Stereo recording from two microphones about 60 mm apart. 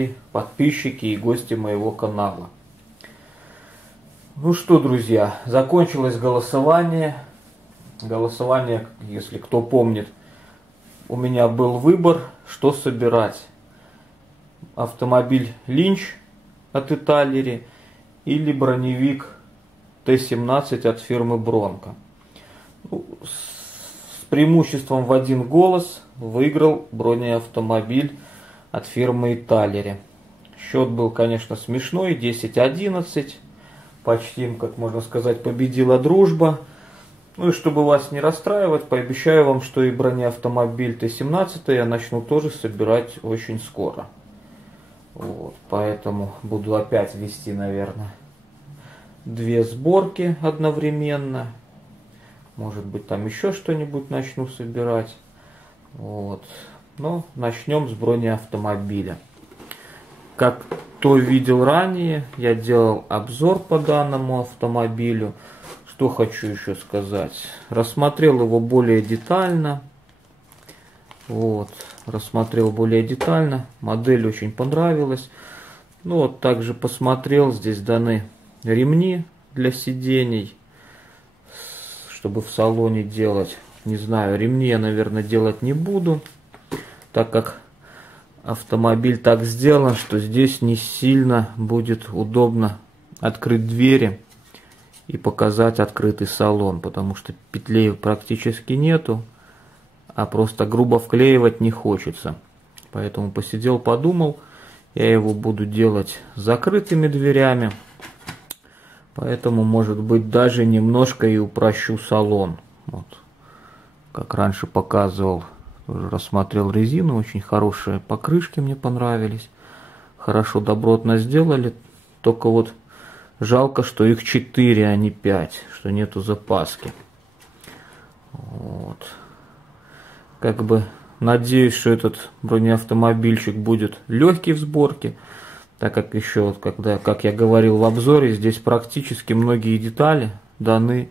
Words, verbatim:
подписчики и гости моего канала. Ну что, друзья, закончилось голосование. Голосование, если кто помнит, у меня был выбор, что собирать. Автомобиль Линч от Италии или броневик Т семнадцать от фирмы Бронко. Ну, с преимуществом в один голос выиграл бронеавтомобиль от фирмы Италии. Счет был, конечно, смешной, десять одиннадцать. Почти, как можно сказать, победила дружба. Ну и чтобы вас не расстраивать, пообещаю вам, что и бронеавтомобиль Т семнадцать я начну тоже собирать очень скоро. Вот, поэтому буду опять вести, наверное, две сборки одновременно. Может быть, там еще что-нибудь начну собирать. Вот. Но начнем с бронеавтомобиля. Как кто видел ранее, я делал обзор по данному автомобилю. Что хочу еще сказать. Рассмотрел его более детально. Вот. Рассмотрел более детально. Модель очень понравилась. Ну вот, также посмотрел. Здесь даны ремни для сидений, чтобы в салоне делать. Не знаю, ремни я, наверное, делать не буду, так как автомобиль так сделан, что здесь не сильно будет удобно открыть двери и показать открытый салон, потому что петлей практически нету, а просто грубо вклеивать не хочется. Поэтому посидел, подумал, я его буду делать с закрытыми дверями, поэтому, может быть, даже немножко и упрощу салон. Вот. Как раньше показывал, тоже рассмотрел резину, очень хорошие покрышки мне понравились, хорошо, добротно сделали, только вот жалко, что их четыре, а не пять, что нету запаски. Вот. Как бы надеюсь, что этот бронеавтомобильчик будет легкий в сборке, так как еще, когда, как я говорил в обзоре, здесь практически многие детали даны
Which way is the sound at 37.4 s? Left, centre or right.
Right.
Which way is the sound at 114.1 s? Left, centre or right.
Right.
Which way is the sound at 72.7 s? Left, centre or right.
Right.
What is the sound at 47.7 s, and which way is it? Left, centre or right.
Speech, centre.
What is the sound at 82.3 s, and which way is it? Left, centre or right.
Speech, right.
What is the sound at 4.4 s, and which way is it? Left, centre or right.
Speech, right.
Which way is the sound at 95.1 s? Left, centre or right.
Right.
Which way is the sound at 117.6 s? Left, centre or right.
Right.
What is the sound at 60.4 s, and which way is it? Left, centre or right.
Speech, right.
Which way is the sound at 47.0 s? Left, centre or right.
Right.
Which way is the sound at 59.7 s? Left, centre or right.
Right.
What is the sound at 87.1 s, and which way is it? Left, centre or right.
Speech, right.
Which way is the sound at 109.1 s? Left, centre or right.
Right.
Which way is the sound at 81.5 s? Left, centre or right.
Right.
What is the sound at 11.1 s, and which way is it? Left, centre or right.
Speech, right.